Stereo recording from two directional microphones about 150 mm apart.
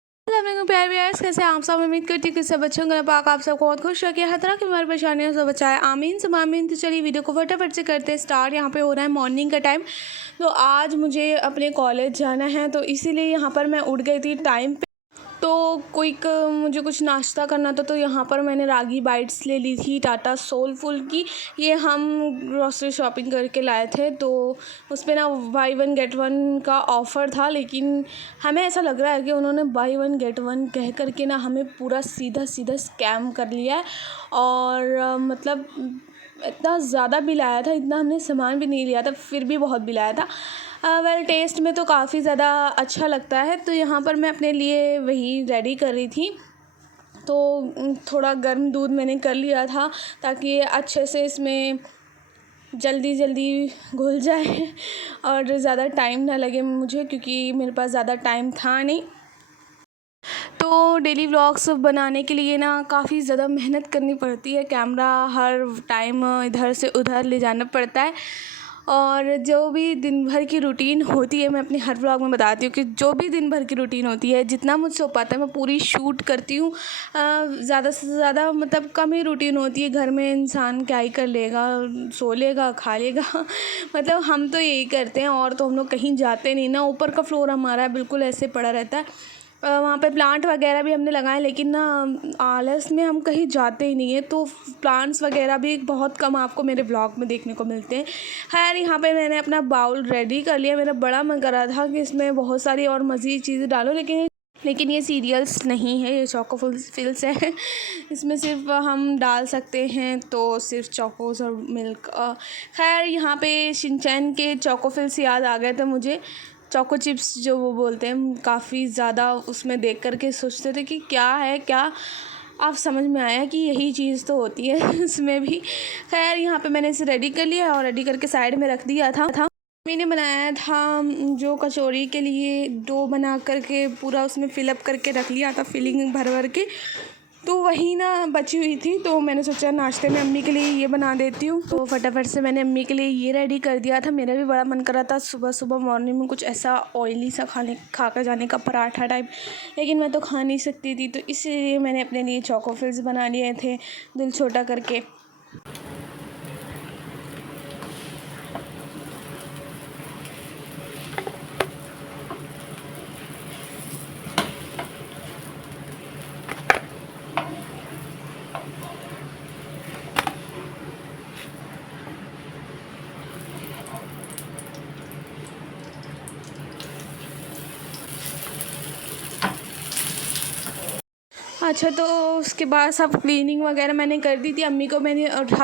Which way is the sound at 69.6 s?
65° right (ahead or behind).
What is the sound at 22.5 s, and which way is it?
Speech, 50° right (ahead or behind).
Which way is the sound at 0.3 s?
90° right.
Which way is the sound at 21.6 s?
65° right (ahead or behind).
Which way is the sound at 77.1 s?
60° right (ahead or behind).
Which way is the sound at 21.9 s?
35° right (ahead or behind).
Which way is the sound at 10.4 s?
50° right (ahead or behind).